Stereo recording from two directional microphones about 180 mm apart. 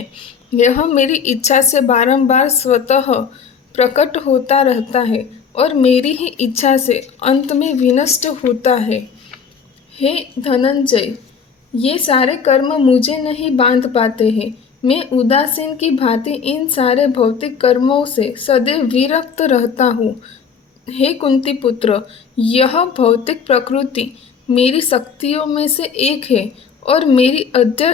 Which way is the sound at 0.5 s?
40° left (ahead or behind).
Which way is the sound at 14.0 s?
35° left (ahead or behind).